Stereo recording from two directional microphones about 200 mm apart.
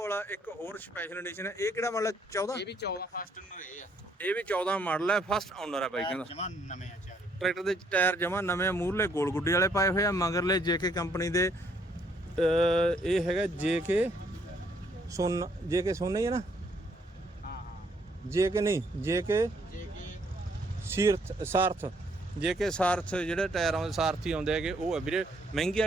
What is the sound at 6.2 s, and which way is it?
Speech, 35° left (ahead or behind).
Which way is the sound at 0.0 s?
10° left (ahead or behind).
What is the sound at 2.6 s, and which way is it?
Speech, 55° left (ahead or behind).